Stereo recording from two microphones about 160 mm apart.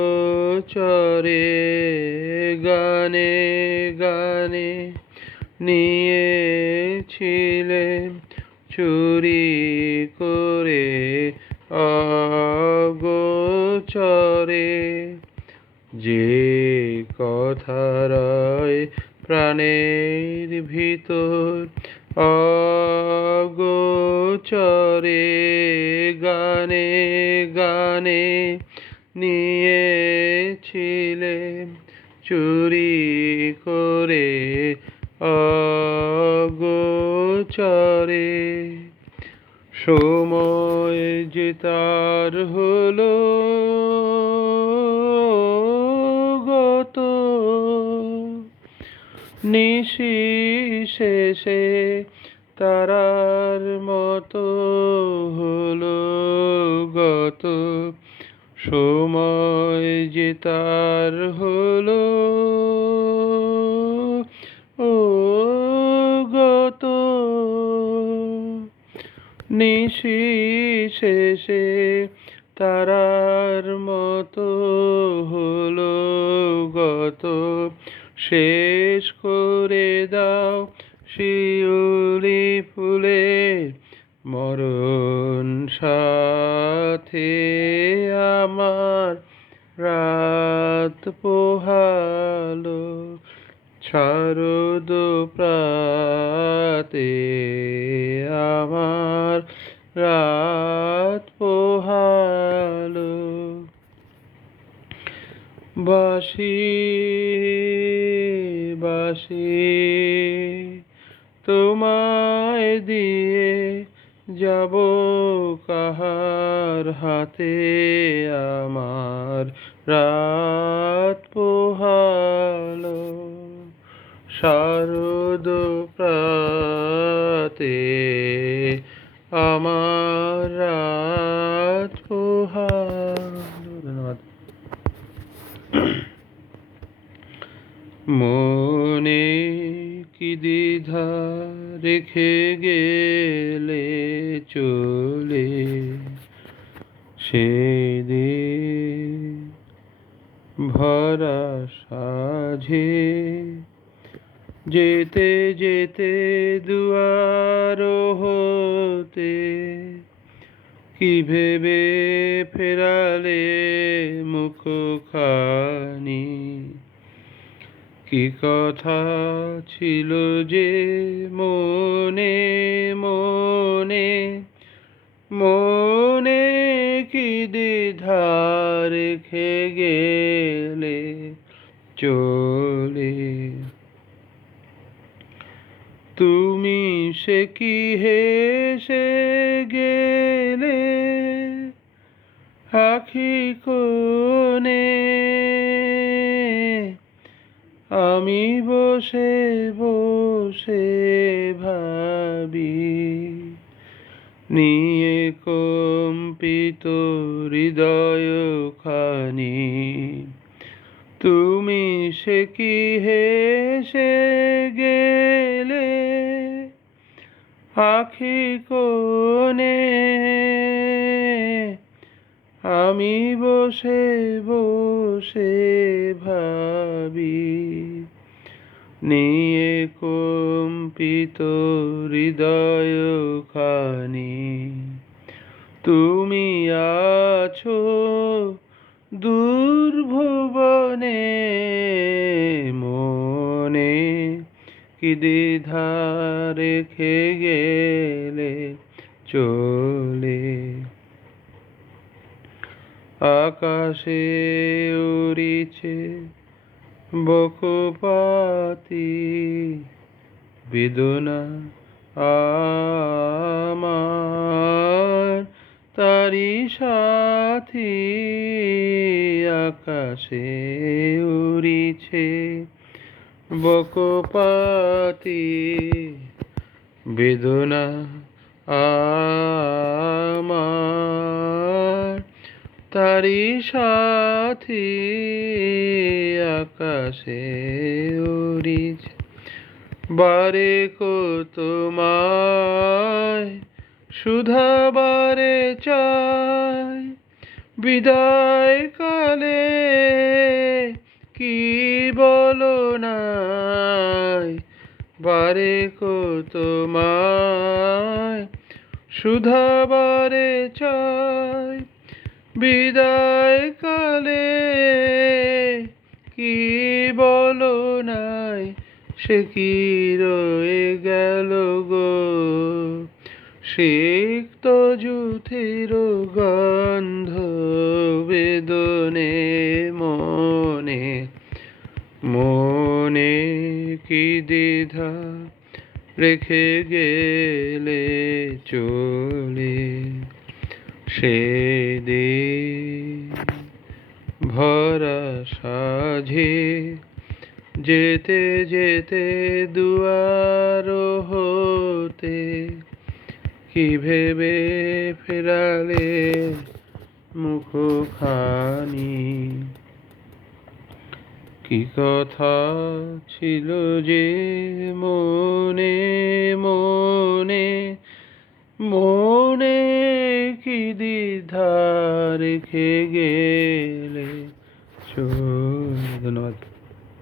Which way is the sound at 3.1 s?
10° left (ahead or behind).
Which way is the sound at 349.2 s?
15° left (ahead or behind).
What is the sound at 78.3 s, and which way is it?
Mantra, 15° left (ahead or behind).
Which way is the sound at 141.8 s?
25° left (ahead or behind).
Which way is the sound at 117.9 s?
30° left (ahead or behind).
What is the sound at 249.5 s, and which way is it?
Mantra, 30° left (ahead or behind).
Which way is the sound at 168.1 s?
30° left (ahead or behind).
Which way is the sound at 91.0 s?
20° left (ahead or behind).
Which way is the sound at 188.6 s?
35° left (ahead or behind).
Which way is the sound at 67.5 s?
30° left (ahead or behind).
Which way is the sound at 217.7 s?
10° left (ahead or behind).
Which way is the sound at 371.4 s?
10° left (ahead or behind).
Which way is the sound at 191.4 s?
55° left (ahead or behind).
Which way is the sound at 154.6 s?
35° left (ahead or behind).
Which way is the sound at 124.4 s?
15° left (ahead or behind).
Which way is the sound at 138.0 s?
30° left (ahead or behind).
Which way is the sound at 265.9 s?
25° left (ahead or behind).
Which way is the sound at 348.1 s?
5° left (ahead or behind).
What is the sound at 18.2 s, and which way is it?
Carnatic music, 10° left (ahead or behind).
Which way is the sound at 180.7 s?
20° left (ahead or behind).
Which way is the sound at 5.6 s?
10° left (ahead or behind).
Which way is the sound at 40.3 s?
20° left (ahead or behind).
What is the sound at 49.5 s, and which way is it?
Mantra, 15° left (ahead or behind).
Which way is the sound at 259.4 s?
20° left (ahead or behind).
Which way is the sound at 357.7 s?
15° left (ahead or behind).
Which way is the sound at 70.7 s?
25° left (ahead or behind).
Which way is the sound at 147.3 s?
25° left (ahead or behind).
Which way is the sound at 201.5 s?
40° left (ahead or behind).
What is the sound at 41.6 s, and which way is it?
Mantra, 30° left (ahead or behind).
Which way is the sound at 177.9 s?
40° left (ahead or behind).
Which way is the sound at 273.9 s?
10° left (ahead or behind).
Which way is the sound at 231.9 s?
30° left (ahead or behind).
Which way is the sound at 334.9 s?
30° left (ahead or behind).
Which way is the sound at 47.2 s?
20° left (ahead or behind).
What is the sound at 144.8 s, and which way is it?
Mantra, 40° left (ahead or behind).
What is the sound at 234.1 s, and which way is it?
Mantra, 10° right (ahead or behind).